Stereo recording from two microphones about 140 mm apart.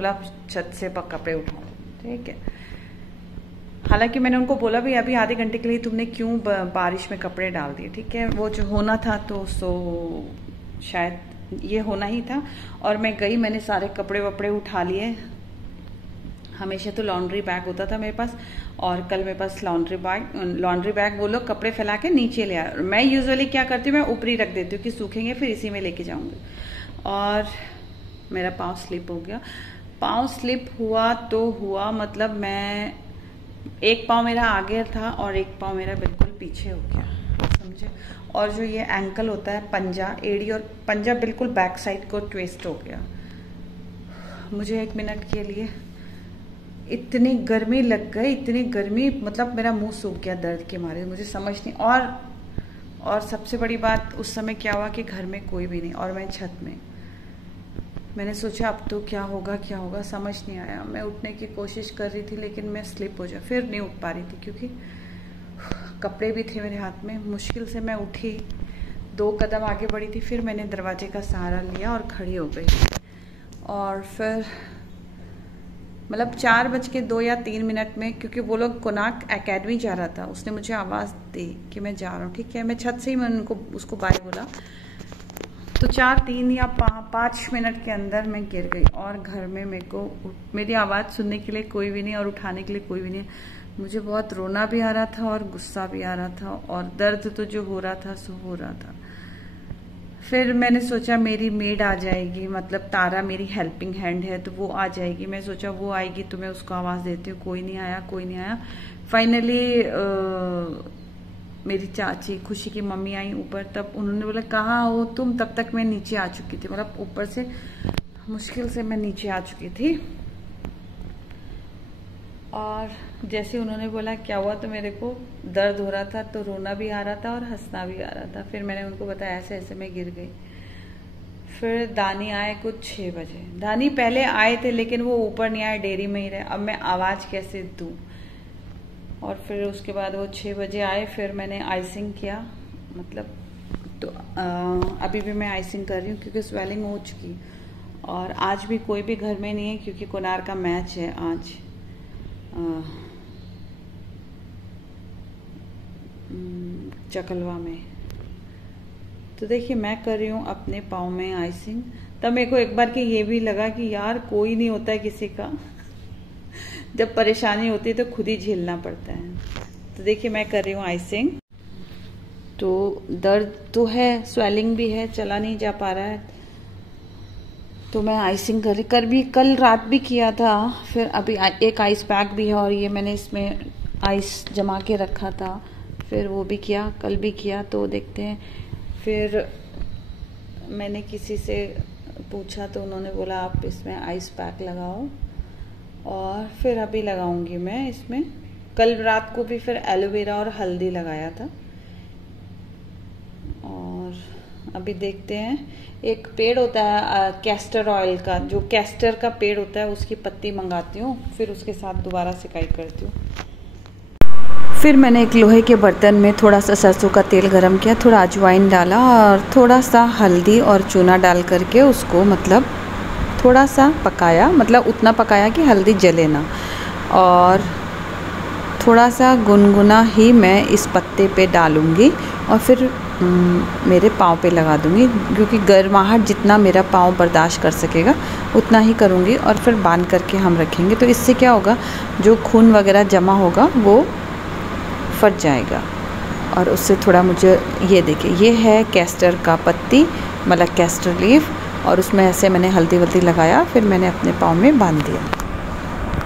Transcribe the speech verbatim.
बोला छत से कपड़े उठाओ, ठीक है। हालांकि मैंने उनको बोला भी अभी आधे घंटे के लिए तुमने क्यों बारिश में कपड़े डाल दिए, ठीक है। वो जो होना था तो सो शायद ये होना ही था। और मैं गई, मैंने सारे कपड़े वपड़े उठा लिए। हमेशा तो लॉन्ड्री बैग होता था मेरे पास, और कल मेरे पास लॉन्ड्री बैग लॉन्ड्री बैग वो लोग कपड़े फैला के नीचे ले आए। मैं यूजुअली क्या करती हूँ, मैं ऊपरी रख देती हूँ कि सूखेंगे, फिर इसी में लेके जाऊंगी। और मेरा पाँव स्लिप हो गया। पाँव स्लिप हुआ तो हुआ, मतलब मैं एक पाँव मेरा आगे था और एक पाँव मेरा बिल्कुल पीछे हो गया, समझे। और जो ये एंकल होता है, पंजा, एड़ी और पंजा बिल्कुल बैक साइड को ट्विस्ट हो गया। मुझे एक मिनट के लिए इतनी गर्मी लग गई, इतनी गर्मी, मतलब मेरा मुंह सूख गया दर्द के मारे, मुझे समझ नहीं। और और सबसे बड़ी बात, उस समय क्या हुआ कि घर में कोई भी नहीं और मैं छत में। मैंने सोचा अब तो क्या होगा क्या होगा, समझ नहीं आया। मैं उठने की कोशिश कर रही थी लेकिन मैं स्लिप हो जा, फिर नहीं उठ पा रही थी क्योंकि कपड़े भी थे मेरे हाथ में। मुश्किल से मैं उठी, दो कदम आगे बढ़ी थी, फिर मैंने दरवाजे का सहारा लिया और खड़ी हो गई। और फिर मतलब चार बज के दो या तीन मिनट में, क्योंकि वो लोग कोनाक एकेडमी जा रहा था, उसने मुझे आवाज़ दी कि मैं जा रहा हूँ, ठीक है। मैं छत से ही मैंने उनको उसको बाय बोला, तो चार तीन या पा, पाँच मिनट के अंदर मैं गिर गई। और घर में मेरे को मेरी आवाज़ सुनने के लिए कोई भी नहीं और उठाने के लिए कोई भी नहीं। मुझे बहुत रोना भी आ रहा था और गुस्सा भी आ रहा था, और दर्द तो जो हो रहा था सो हो रहा था। फिर मैंने सोचा मेरी मेड आ जाएगी, मतलब तारा मेरी हेल्पिंग हैंड है तो वो आ जाएगी। मैं सोचा वो आएगी तो मैं उसको आवाज़ देती हूँ, कोई नहीं आया कोई नहीं आया। फाइनली मेरी चाची, खुशी की मम्मी आई ऊपर, तब उन्होंने बोला कहाँ हो तुम, तब तक मैं नीचे आ चुकी थी। मतलब ऊपर से मुश्किल से मैं नीचे आ चुकी थी। और जैसे उन्होंने बोला क्या हुआ, तो मेरे को दर्द हो रहा था, तो रोना भी आ रहा था और हंसना भी आ रहा था। फिर मैंने उनको बताया ऐसे ऐसे मैं गिर गई। फिर दानी आए कुछ छः बजे। दानी पहले आए थे लेकिन वो ऊपर नहीं आए, डेयरी में ही रहे। अब मैं आवाज़ कैसे दूँ। और फिर उसके बाद वो छः बजे आए, फिर मैंने आइसिंग किया, मतलब तो आ, अभी भी मैं आइसिंग कर रही हूँ क्योंकि स्वेलिंग हो चुकी। और आज भी कोई भी घर में नहीं है क्योंकि कोनार का मैच है आज। चकलवा में। तो देखिए मैं कर रही हूँ अपने पाँव में आइसिंग। तब मेरे को एक बार के ये भी लगा कि यार कोई नहीं होता है किसी का जब परेशानी होती है तो खुद ही झेलना पड़ता है। तो देखिए मैं कर रही हूँ आइसिंग। तो दर्द तो है, स्वेलिंग भी है, चला नहीं जा पा रहा है, तो मैं आइसिंग कर रही कर भी कल रात भी किया था। फिर अभी एक आइस पैक भी है और ये मैंने इसमें आइस जमा के रखा था, फिर वो भी किया, कल भी किया। तो देखते हैं। फिर मैंने किसी से पूछा तो उन्होंने बोला आप इसमें आइस पैक लगाओ, और फिर अभी लगाऊंगी मैं इसमें। कल रात को भी फिर एलोवेरा और हल्दी लगाया था। और अभी देखते हैं। एक पेड़ होता है कैस्टर ऑयल का, जो कैस्टर का पेड़ होता है उसकी पत्ती मंगाती हूँ, फिर उसके साथ दोबारा सिकाई करती हूँ। फिर मैंने एक लोहे के बर्तन में थोड़ा सा सरसों का तेल गरम किया, थोड़ा अजवाइन डाला और थोड़ा सा हल्दी और चूना डाल करके उसको मतलब थोड़ा सा पकाया, मतलब उतना पकाया कि हल्दी जले ना। और थोड़ा सा गुनगुना ही मैं इस पत्ते पे डालूँगी और फिर मेरे पाँव पे लगा दूँगी, क्योंकि गर्माहट जितना मेरा पाँव बर्दाश्त कर सकेगा उतना ही करूँगी। और फिर बांध करके हम रखेंगे, तो इससे क्या होगा, जो खून वगैरह जमा होगा वो फट जाएगा। और उससे थोड़ा मुझे ये देखिए, ये है कैस्टर का पत्ती, मतलब कैस्टर लीफ, और उसमें ऐसे मैंने हल्दी वल्दी लगाया, फिर मैंने अपने पाँव में बांध दिया।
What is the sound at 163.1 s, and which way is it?
A woman's voice, 15° left (ahead or behind).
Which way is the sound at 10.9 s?
10° left (ahead or behind).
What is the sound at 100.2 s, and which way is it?
A woman's voice, 20° left (ahead or behind).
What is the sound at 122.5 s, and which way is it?
A woman's voice, 10° left (ahead or behind).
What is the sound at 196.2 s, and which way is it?
A woman's voice, 20° left (ahead or behind).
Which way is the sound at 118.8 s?
15° left (ahead or behind).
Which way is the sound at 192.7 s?
15° left (ahead or behind).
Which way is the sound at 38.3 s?
20° left (ahead or behind).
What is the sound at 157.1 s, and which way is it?
Speech, 15° left (ahead or behind).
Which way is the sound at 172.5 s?
10° left (ahead or behind).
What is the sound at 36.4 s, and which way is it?
A woman's voice, 20° left (ahead or behind).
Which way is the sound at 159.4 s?
15° left (ahead or behind).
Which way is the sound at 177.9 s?
20° left (ahead or behind).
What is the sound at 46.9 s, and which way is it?
A woman's voice, 15° left (ahead or behind).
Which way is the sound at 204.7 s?
10° left (ahead or behind).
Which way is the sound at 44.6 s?
10° left (ahead or behind).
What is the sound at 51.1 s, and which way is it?
A woman's voice, 25° left (ahead or behind).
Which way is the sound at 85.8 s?
10° left (ahead or behind).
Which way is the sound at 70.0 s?
10° left (ahead or behind).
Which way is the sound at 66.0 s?
20° left (ahead or behind).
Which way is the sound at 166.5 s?
20° left (ahead or behind).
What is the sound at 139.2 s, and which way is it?
Speech, 5° left (ahead or behind).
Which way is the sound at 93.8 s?
25° left (ahead or behind).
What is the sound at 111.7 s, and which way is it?
A woman's voice, 20° left (ahead or behind).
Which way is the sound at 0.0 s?
15° left (ahead or behind).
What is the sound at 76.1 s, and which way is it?
A woman's voice, centre (ahead or behind).